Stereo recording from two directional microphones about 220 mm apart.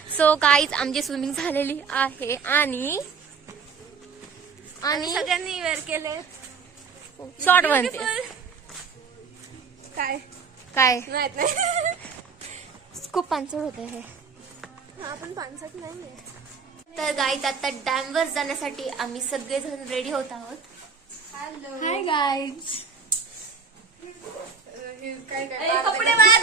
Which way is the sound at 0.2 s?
5° left (ahead or behind).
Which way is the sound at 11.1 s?
40° right (ahead or behind).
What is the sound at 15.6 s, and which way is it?
A woman's voice, 10° right (ahead or behind).